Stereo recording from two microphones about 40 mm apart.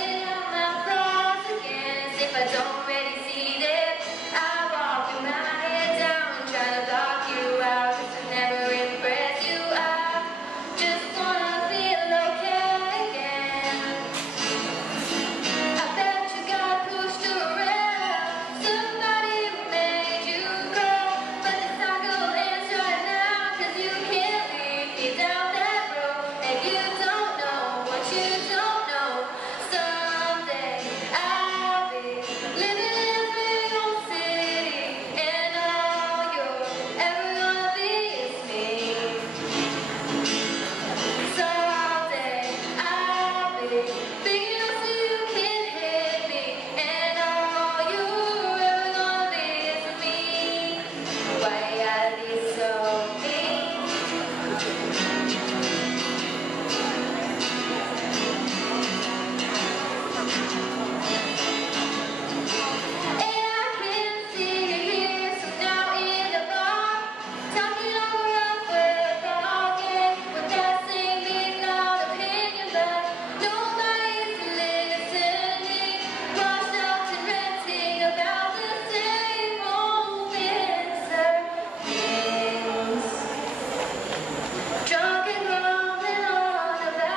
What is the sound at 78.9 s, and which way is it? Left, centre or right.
Child singing, left.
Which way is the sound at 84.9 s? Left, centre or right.
Left.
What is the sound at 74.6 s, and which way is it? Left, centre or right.
Music, left.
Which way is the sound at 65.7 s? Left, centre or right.
Left.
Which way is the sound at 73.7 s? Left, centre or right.
Left.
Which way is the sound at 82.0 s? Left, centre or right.
Centre.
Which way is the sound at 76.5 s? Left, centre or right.
Left.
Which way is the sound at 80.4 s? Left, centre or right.
Left.